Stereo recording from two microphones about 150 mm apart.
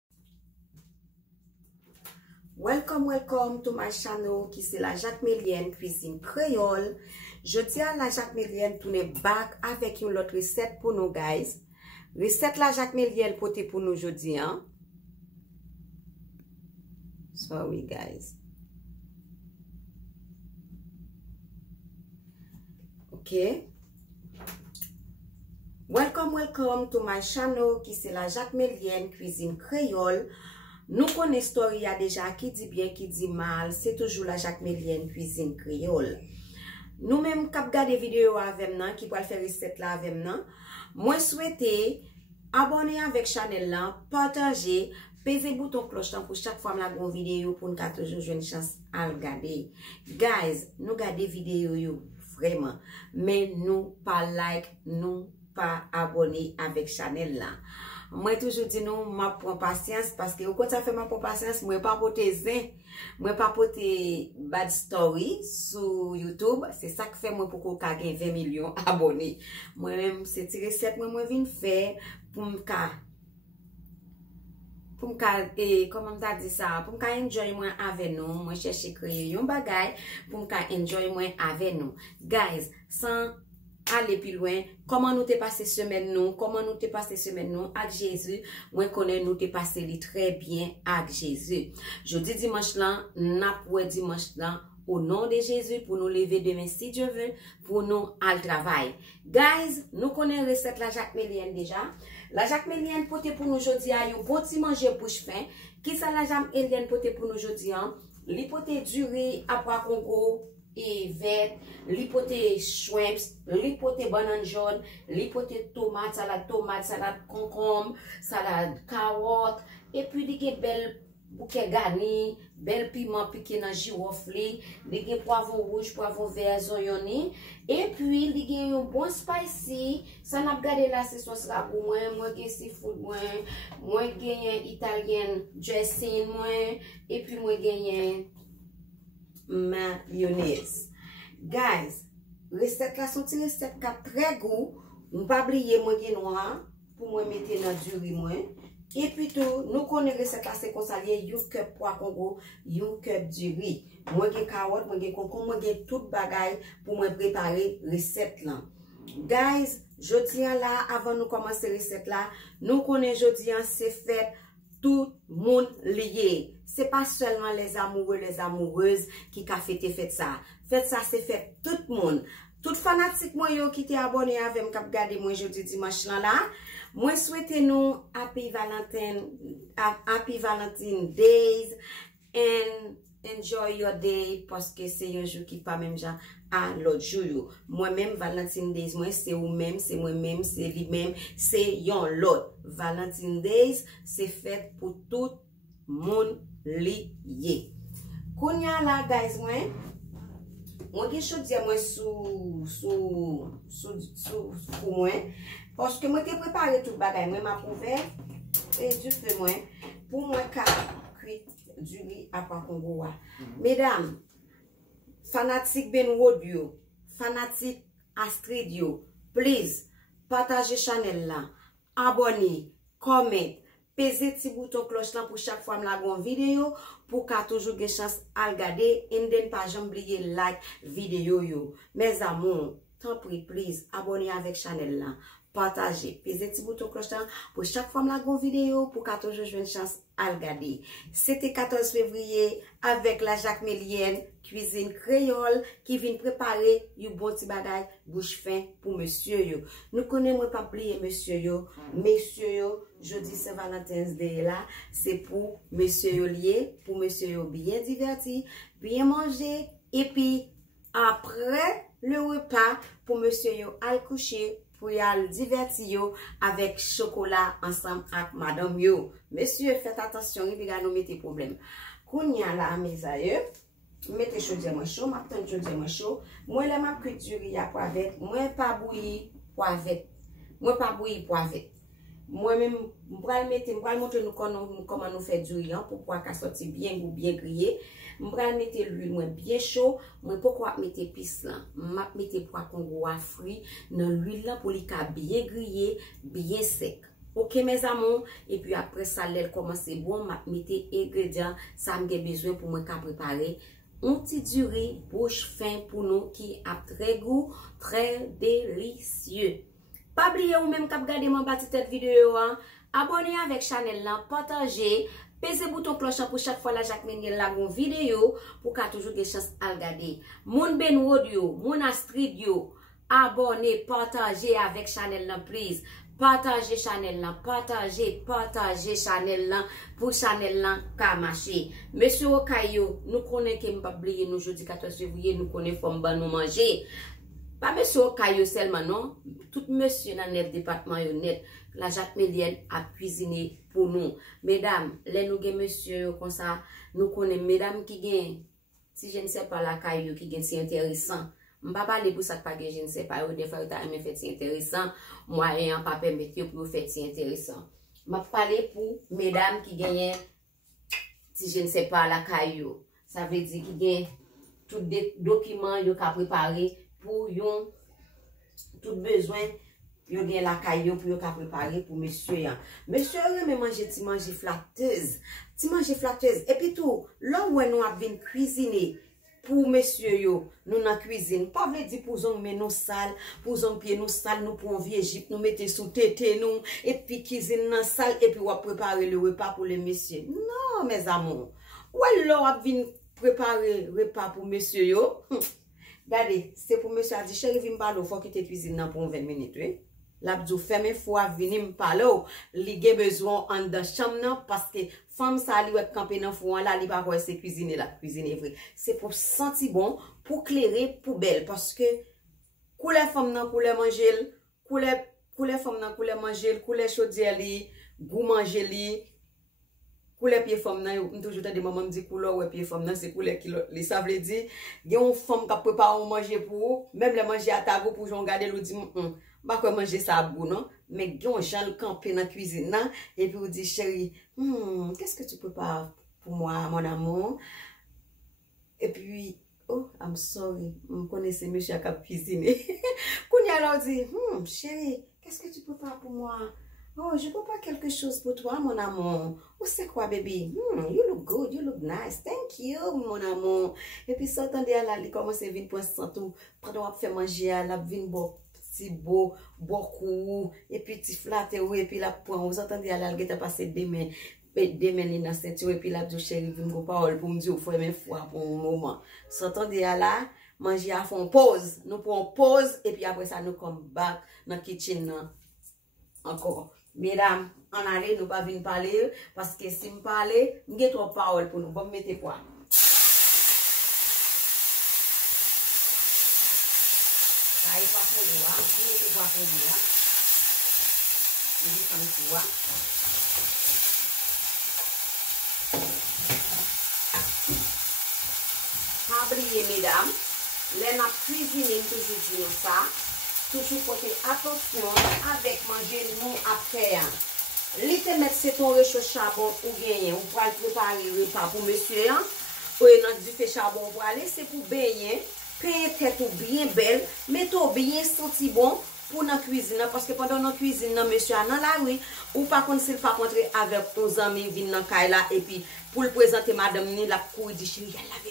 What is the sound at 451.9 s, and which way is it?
Speech, centre (ahead or behind).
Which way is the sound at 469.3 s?
5° right (ahead or behind).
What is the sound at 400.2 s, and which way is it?
Speech, 5° right (ahead or behind).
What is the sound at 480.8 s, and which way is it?
Speech, 15° left (ahead or behind).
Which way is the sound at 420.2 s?
Centre (ahead or behind).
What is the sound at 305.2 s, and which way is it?
A woman's voice, 10° left (ahead or behind).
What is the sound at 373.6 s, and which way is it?
Speech, 20° left (ahead or behind).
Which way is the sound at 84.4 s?
Centre (ahead or behind).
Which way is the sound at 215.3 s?
Centre (ahead or behind).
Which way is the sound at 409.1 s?
5° right (ahead or behind).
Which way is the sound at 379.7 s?
Centre (ahead or behind).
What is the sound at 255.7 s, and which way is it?
Speech, 15° left (ahead or behind).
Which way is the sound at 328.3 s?
20° left (ahead or behind).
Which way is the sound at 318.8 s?
15° left (ahead or behind).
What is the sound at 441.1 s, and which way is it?
Speech, 5° right (ahead or behind).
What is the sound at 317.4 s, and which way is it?
A woman's voice, 5° left (ahead or behind).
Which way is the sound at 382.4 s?
5° right (ahead or behind).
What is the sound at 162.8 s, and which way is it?
Speech, 10° left (ahead or behind).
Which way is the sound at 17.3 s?
5° left (ahead or behind).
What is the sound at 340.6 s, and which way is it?
A woman's voice, 10° left (ahead or behind).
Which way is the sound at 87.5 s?
10° left (ahead or behind).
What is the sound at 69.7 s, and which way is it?
A woman's voice, 5° left (ahead or behind).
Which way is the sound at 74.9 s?
10° left (ahead or behind).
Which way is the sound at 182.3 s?
10° left (ahead or behind).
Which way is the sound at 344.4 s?
10° left (ahead or behind).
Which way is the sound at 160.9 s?
15° left (ahead or behind).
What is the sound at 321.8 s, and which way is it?
A woman's voice, 10° left (ahead or behind).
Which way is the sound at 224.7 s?
10° left (ahead or behind).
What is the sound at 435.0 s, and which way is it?
Speech, centre (ahead or behind).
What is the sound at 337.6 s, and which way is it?
A woman's voice, 10° left (ahead or behind).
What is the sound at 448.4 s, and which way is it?
Speech, 5° right (ahead or behind).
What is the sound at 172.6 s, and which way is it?
Speech, 15° left (ahead or behind).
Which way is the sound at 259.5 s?
10° left (ahead or behind).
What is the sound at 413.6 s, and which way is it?
Speech, 5° right (ahead or behind).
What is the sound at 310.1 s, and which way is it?
A woman's voice, 10° left (ahead or behind).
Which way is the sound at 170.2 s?
10° left (ahead or behind).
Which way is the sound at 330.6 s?
10° left (ahead or behind).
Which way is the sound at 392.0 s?
5° right (ahead or behind).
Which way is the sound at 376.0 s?
20° left (ahead or behind).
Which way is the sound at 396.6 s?
5° right (ahead or behind).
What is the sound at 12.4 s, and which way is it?
Speech, 5° left (ahead or behind).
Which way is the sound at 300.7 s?
10° left (ahead or behind).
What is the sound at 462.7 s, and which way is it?
Speech, 10° right (ahead or behind).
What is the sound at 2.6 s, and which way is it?
A woman's voice, 25° left (ahead or behind).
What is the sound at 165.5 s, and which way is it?
Speech, 10° left (ahead or behind).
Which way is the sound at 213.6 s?
20° left (ahead or behind).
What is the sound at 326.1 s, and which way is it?
A woman's voice, 10° left (ahead or behind).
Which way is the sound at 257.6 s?
15° left (ahead or behind).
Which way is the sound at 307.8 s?
15° left (ahead or behind).